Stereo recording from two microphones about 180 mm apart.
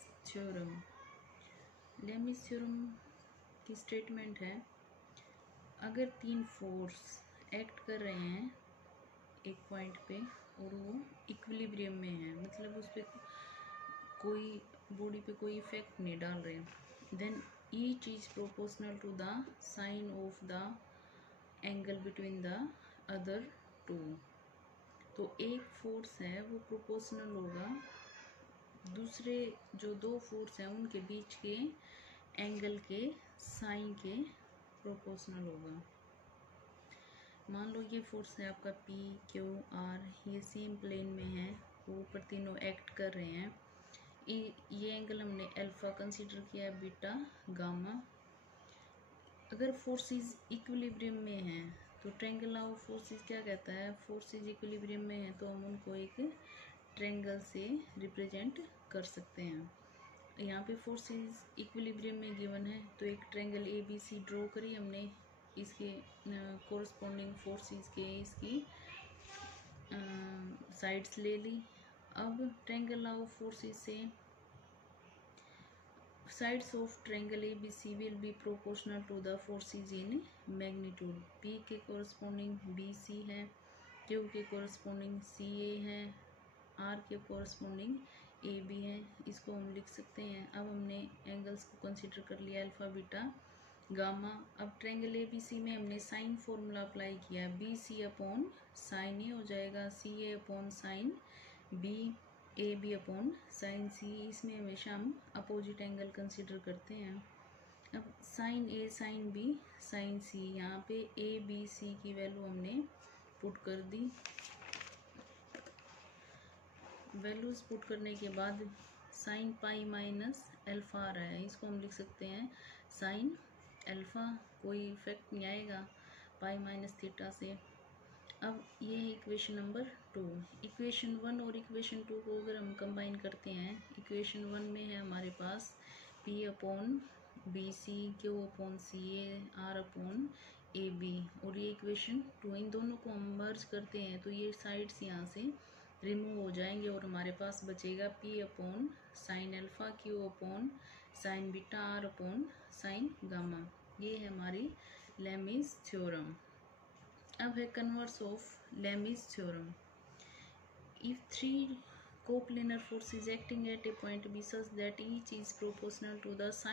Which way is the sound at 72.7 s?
70° left (ahead or behind).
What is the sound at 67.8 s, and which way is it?
Speech, 70° left (ahead or behind).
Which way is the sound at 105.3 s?
75° left (ahead or behind).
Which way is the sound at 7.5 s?
75° left (ahead or behind).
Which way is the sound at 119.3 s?
70° left (ahead or behind).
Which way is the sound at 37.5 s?
75° left (ahead or behind).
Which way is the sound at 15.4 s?
75° left (ahead or behind).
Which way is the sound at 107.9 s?
75° left (ahead or behind).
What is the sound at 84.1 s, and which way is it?
Speech, 75° left (ahead or behind).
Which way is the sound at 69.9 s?
75° left (ahead or behind).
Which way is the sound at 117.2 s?
70° left (ahead or behind).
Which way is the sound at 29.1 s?
75° left (ahead or behind).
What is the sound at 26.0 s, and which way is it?
Speech, 75° left (ahead or behind).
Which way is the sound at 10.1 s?
70° left (ahead or behind).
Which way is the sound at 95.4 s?
75° left (ahead or behind).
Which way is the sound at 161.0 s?
75° left (ahead or behind).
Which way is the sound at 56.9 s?
75° left (ahead or behind).